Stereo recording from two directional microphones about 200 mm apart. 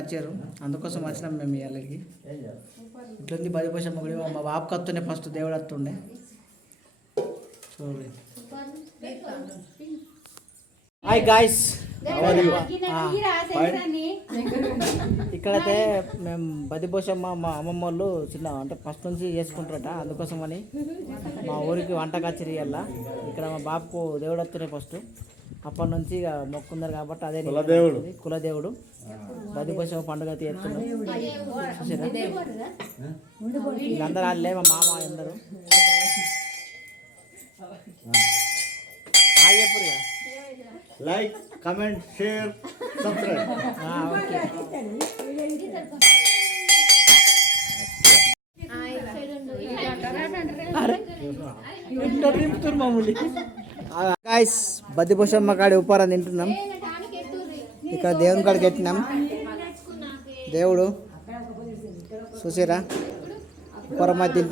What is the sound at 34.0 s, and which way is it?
Speech, 10° left (ahead or behind).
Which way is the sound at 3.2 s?
5° left (ahead or behind).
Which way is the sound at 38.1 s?
30° left (ahead or behind).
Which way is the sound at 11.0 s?
5° left (ahead or behind).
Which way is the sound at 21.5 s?
10° left (ahead or behind).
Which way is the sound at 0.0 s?
5° left (ahead or behind).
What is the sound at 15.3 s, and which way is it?
Speech, 10° left (ahead or behind).